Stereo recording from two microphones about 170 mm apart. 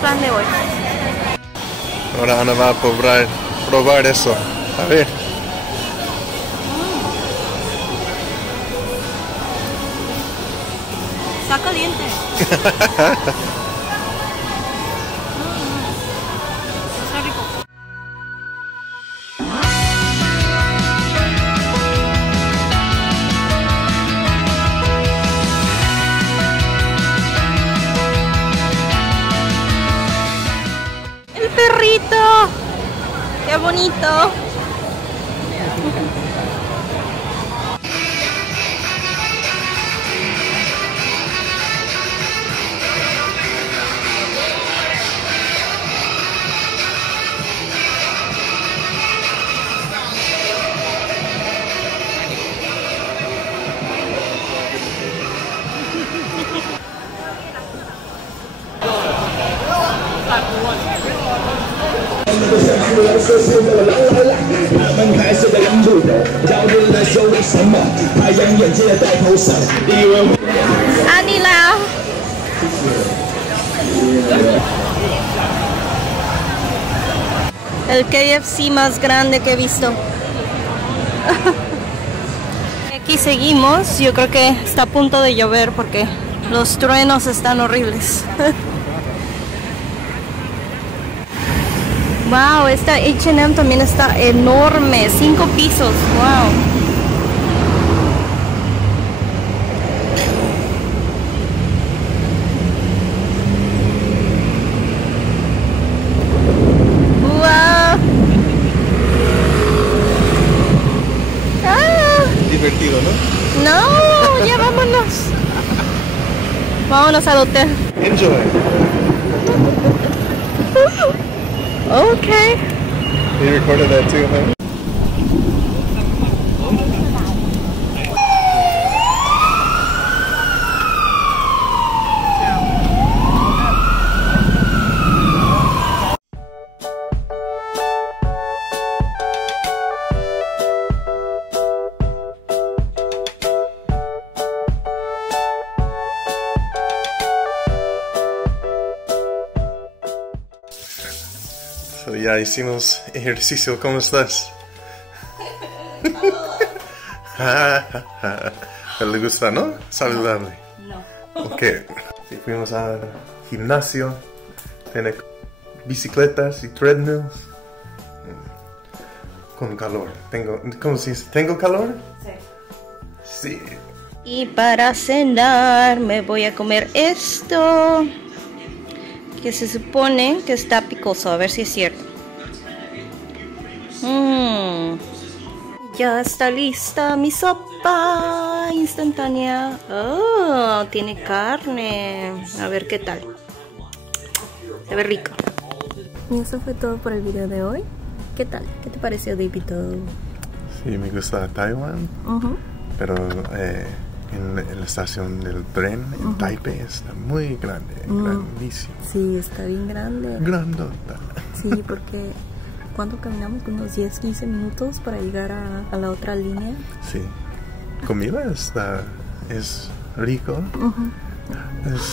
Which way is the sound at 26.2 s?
Centre (ahead or behind).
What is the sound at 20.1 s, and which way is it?
Music, centre (ahead or behind).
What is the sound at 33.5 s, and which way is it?
Speech, 5° left (ahead or behind).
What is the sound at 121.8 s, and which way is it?
Speech, 20° left (ahead or behind).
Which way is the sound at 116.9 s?
25° left (ahead or behind).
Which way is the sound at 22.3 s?
Centre (ahead or behind).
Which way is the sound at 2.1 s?
5° left (ahead or behind).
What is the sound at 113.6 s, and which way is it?
Speech, 15° left (ahead or behind).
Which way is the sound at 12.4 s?
Centre (ahead or behind).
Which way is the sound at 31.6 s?
5° left (ahead or behind).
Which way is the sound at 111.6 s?
15° left (ahead or behind).